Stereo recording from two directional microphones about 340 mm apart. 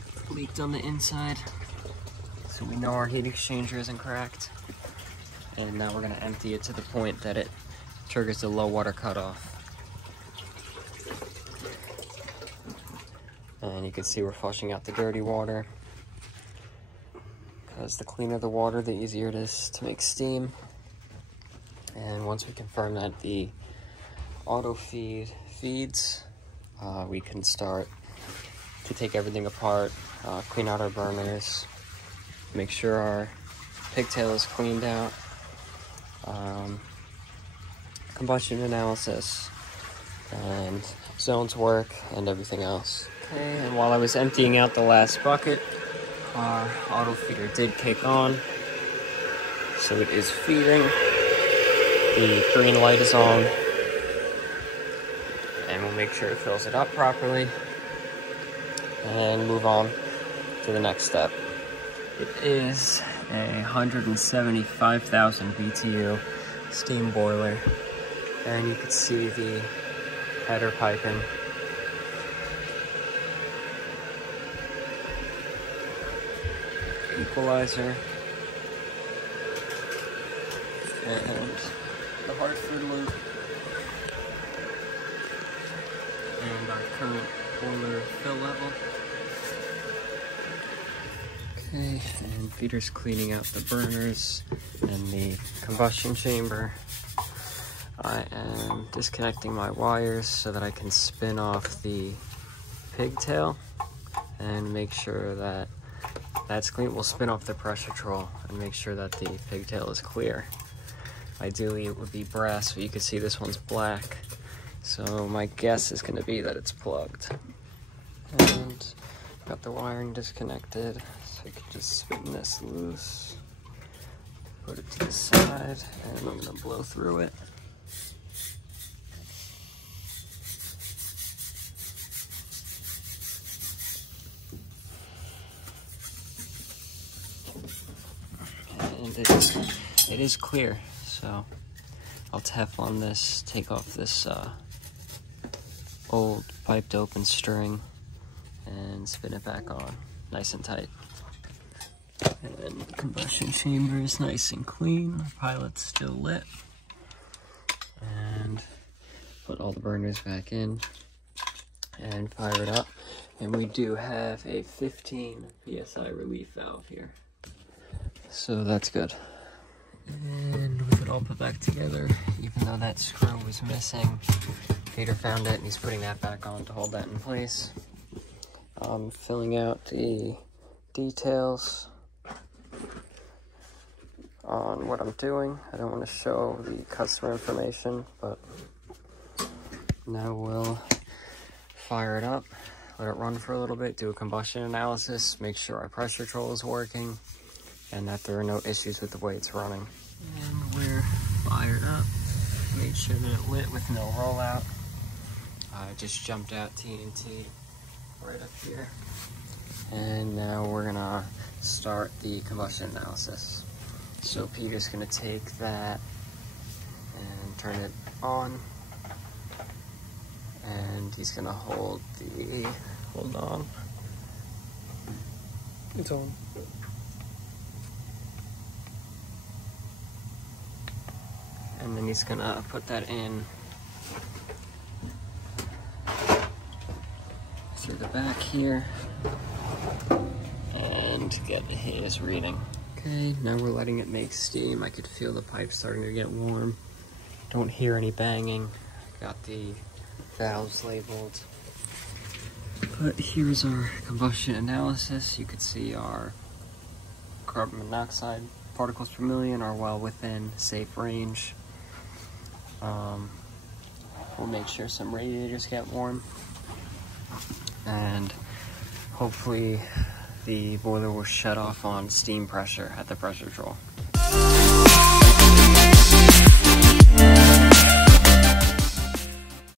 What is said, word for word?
leaked on the inside. So we know our heat exchanger isn't cracked. And now we're gonna empty it to the point that it triggers the low water cutoff. And you can see we're flushing out the dirty water, because the cleaner the water, the easier it is to make steam. And once we confirm that the auto feed feeds, uh, we can start to take everything apart, uh, clean out our burners, make sure our pigtail is cleaned out, um, combustion analysis, and zones work, and everything else. Okay, and while I was emptying out the last bucket, our auto feeder did kick on, so it is feeding. The green light is on, and we'll make sure it fills it up properly and move on to the next step. It is a one hundred seventy-five thousand B T U steam boiler, and you can see the header piping. Equalizer and the Hartford loop and our current boiler fill level. Okay, and feeder's cleaning out the burners and the combustion chamber. I am disconnecting my wires so that I can spin off the pigtail and make sure that that's clean. We'll spin off the pressure troll and make sure that the pigtail is clear. Ideally it would be brass, but you can see this one's black. So my guess is gonna be that it's plugged. And got the wiring disconnected, so you can just spin this loose, put it to the side, and I'm gonna blow through it. And it is, it is clear, so I'll Teflon this, take off this uh, old piped open string, and spin it back on, nice and tight. And then the combustion chamber is nice and clean, the pilot's still lit. And put all the burners back in and fire it up. And we do have a fifteen P S I relief valve here, so that's good. And with it all put back together, even though that screw was missing, Peter found it and he's putting that back on to hold that in place. Um, filling out the details on what I'm doing. I don't want to show the customer information, but now we'll fire it up, let it run for a little bit, do a combustion analysis, make sure our pressure troll is working, and that there are no issues with the way it's running. And we're fired up. Made sure that it lit with no rollout. I uh, just jumped out T N T right up here. And now we're gonna start the combustion analysis. So Peter's gonna take that and turn it on. And he's gonna hold the, hold on. It's on. And then he's gonna put that in through the back here and get his reading. Okay, now we're letting it make steam. I could feel the pipe starting to get warm. Don't hear any banging. Got the valves labeled. But here's our combustion analysis. You could see our carbon monoxide particles per million are well within safe range. Um, we'll make sure some radiators get warm, and hopefully the boiler will shut off on steam pressure at the pressure troll.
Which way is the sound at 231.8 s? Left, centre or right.
Centre.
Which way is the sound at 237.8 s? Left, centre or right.
Centre.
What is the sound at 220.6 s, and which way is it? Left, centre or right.
Speech, centre.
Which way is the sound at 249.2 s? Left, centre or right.
Centre.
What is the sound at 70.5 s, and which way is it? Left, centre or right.
Speech, centre.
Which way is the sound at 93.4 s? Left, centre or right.
Right.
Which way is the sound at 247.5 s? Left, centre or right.
Centre.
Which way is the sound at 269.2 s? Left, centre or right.
Centre.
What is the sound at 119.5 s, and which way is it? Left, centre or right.
Speech, centre.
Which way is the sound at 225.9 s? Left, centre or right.
Left.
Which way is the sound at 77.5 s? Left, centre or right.
Centre.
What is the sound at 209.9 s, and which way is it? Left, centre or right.
Speech, centre.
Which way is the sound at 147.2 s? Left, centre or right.
Centre.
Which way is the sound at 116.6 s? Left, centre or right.
Centre.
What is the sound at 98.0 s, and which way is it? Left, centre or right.
Speech, centre.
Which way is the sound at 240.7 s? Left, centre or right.
Left.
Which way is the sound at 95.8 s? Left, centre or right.
Centre.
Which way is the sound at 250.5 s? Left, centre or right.
Centre.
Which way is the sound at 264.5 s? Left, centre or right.
Centre.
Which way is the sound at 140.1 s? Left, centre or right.
Centre.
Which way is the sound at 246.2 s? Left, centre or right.
Right.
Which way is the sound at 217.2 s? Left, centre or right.
Centre.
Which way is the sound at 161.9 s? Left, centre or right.
Centre.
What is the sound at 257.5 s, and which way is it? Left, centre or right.
Speech, centre.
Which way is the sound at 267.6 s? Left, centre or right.
Centre.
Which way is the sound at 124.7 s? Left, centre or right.
Centre.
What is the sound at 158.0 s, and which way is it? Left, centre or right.
Speech, centre.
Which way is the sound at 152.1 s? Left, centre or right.
Centre.